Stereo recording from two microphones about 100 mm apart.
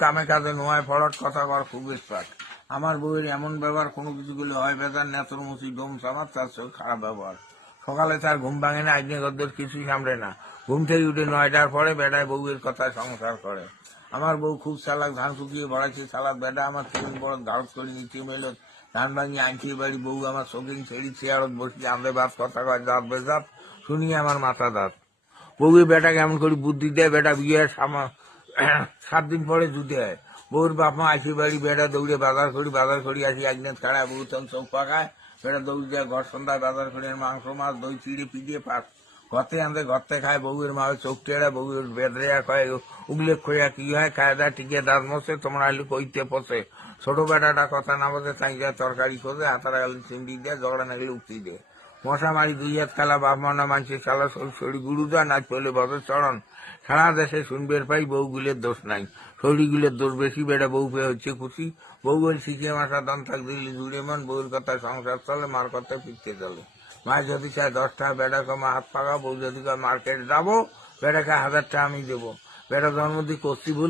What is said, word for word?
কামে কাজে নোয়ায় ফড়ট কথা কর খুব বিশ্বাস আমার বউয়ের এমন ব্যবহার কোনো কিছু গুলো হয় বেজার নেতর মুচি ডোম চামার তার খারাপ ব্যবহার সকালে তার ঘুম ভাঙে না আজকে গদ্দর কিছুই সামলে না ঘুম থেকে উঠে নয়টার পরে বেড়ায় বউয়ের কথায় সংসার করে আমার বউ খুব চালাক ধান শুকিয়ে ভরাইছে চালাক বেড়া আমার তিন বড় গাউট করে নিচে মেল ধান ভাঙিয়ে আনছি বাড়ি বউ আমার শৌখিন ছেড়ি চেয়ারত বসি আমাদের বাপ কথা কয় দাঁত বেজাত শুনিয়ে আমার মাথা দাঁত বউয়ের বেটা কেমন করে বুদ্ধি দেয় বেটা বিয়ে সাত দিন পরে জুতে হয় বউর বাপ মা আসি বাড়ি বেটা দৌড়ে বাজার করি বাজার করি আসি একদিন খাড়া বউ তখন চৌক পাকায় বেটা দৌড় দেয় ঘর সন্ধ্যায় বাজার করে মাংস মাছ দই চিড়ে পিটিয়ে পাস ঘরতে আনতে ঘরতে খায় বউয়ের মা চোখ টেরা বউয়ের বেদরেয়া কয় উগলে খোয়া কি হয় খায় দা টিকে দাঁত মশে তোমরা হলে কইতে পচে ছোট বেটাটা কথা না বসে তাই যায় তরকারি খোঁজে হাতারা গেলে চিংড়ি দেয় ঝগড়া না গেলে উঠি দেয় মশা মারি দুই হাত খেলা বাপ মানা মানছে খেলা শরীর গুরু যা নাচ পেলে বছর চরণ সারা দেশে শুনবের পাই বউগুলের দোষ নাই শরীরগুলের দোষ বেশি বেটা বউ পেয়ে হচ্ছে খুশি বউ বল শিখিয়ে মাসা দান থাক দিল্লি জুড়ে মন বউর কথা সংসার চলে মার কথা পিছতে চলে মায়ের যদি চায় দশ টাকা বেটা কমা হাত পাকা বউ যদি মার্কেট যাবো বেটাকে হাজার টাকা আমি দেবো বেটা জন্মদিন করছি ভুল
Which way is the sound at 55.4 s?
20° left (ahead or behind).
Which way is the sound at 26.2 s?
15° left (ahead or behind).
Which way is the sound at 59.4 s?
15° left (ahead or behind).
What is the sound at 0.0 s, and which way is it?
A man's voice, 25° left (ahead or behind).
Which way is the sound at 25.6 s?
Centre (ahead or behind).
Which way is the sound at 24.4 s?
20° left (ahead or behind).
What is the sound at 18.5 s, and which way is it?
A man's voice, 40° left (ahead or behind).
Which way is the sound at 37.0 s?
40° left (ahead or behind).